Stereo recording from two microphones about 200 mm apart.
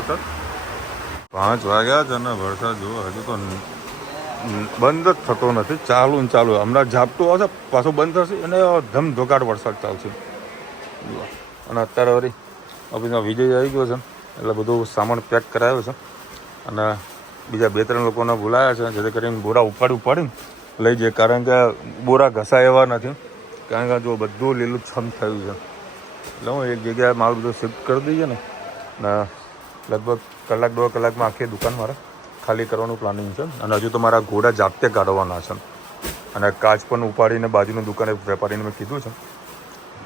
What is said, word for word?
પાંચ વાગ્યા છે અને વરસાદ જો હજુ તો બંધ જ થતો નથી, ચાલુ ને ચાલુ. હમણાં ઝાપટું આવશે પાછું બંધ થશે અને ધમધોકાટ વરસાદ ચાલશે. અને અત્યારે વળી ઓફિસમાં વિજય આવી ગયો છે એટલે બધું સામાન પેક કરાવ્યો છે અને બીજા બે ત્રણ લોકોને બોલાવ્યા છે જેથી કરીને બોરા ઉપાડી ઉપાડીને લઈ જઈએ, કારણ કે બોરા ઘસાય એવા નથી, કારણ કે જો બધું લીલું છમ થયું છે. એટલે હું એક જગ્યાએ મારું બધું શિફ્ટ કરી દઈએ ને ને લગભગ કલાક દોઢ કલાકમાં આખી દુકાન મારે ખાલી કરવાનું પ્લાનિંગ છે. અને હજુ તો મારા ઘોડા જાતે કાઢવાના છે અને કાચ પણ ઉપાડીને બાજુની દુકાને વેપારીને મેં કીધું છે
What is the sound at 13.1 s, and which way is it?
Speech, 25° left (ahead or behind).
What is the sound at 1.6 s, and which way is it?
Speech, 15° left (ahead or behind).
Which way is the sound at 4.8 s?
10° left (ahead or behind).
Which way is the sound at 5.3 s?
5° right (ahead or behind).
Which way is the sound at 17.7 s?
10° left (ahead or behind).